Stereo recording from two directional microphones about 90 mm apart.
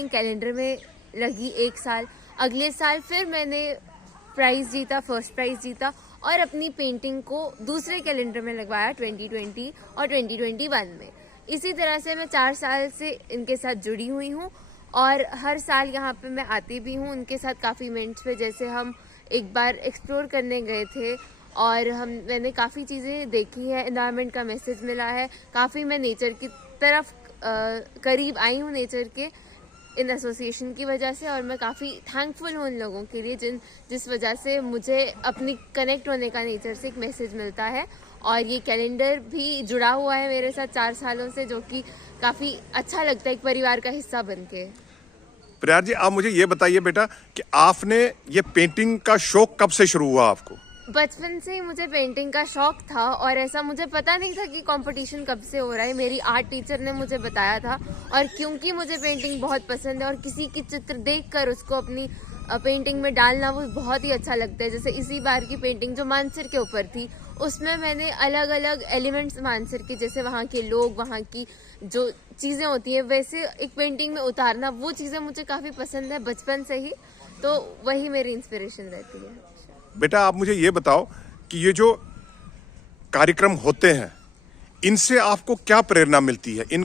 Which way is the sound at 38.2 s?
45° right (ahead or behind).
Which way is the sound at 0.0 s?
35° right (ahead or behind).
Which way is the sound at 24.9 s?
35° right (ahead or behind).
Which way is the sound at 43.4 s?
40° right (ahead or behind).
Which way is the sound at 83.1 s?
5° left (ahead or behind).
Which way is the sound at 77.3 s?
45° right (ahead or behind).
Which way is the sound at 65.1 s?
40° right (ahead or behind).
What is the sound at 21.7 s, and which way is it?
Speech, 40° right (ahead or behind).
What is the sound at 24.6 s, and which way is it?
Speech, 15° right (ahead or behind).